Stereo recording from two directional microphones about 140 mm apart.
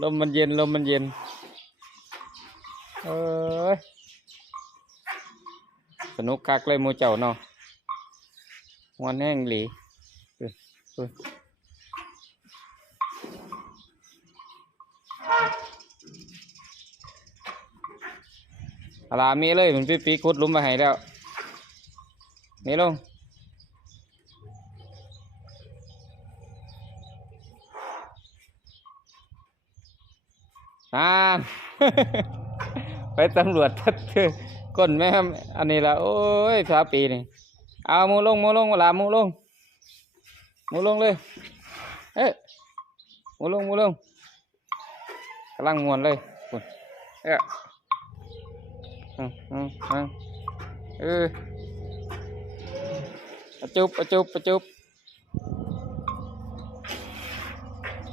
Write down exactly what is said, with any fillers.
ลมมันเย็นลมมันเย็นเออสนุกคักเลยโมเจ้าเนาะวันแห้งหลีอาลามีเลยมันปีปีขุดลุมมาให้แล้วนี่ลงอ่า ไปตำรวจทัดก้นแม่อันนี้ละโอ้ยสาปีนี่เอามูลงมูลงลามูลงมูลงเลยเอ๊ะมูลงมูลงกำลังงวนเลยเอ๊ะอืมอืมอืมเออจุบจุบจุบ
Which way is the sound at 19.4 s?
30° right (ahead or behind).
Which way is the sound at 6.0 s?
30° right (ahead or behind).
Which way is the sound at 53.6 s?
35° right (ahead or behind).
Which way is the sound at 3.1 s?
30° right (ahead or behind).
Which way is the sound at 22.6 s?
35° right (ahead or behind).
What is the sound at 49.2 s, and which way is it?
Speech, 25° right (ahead or behind).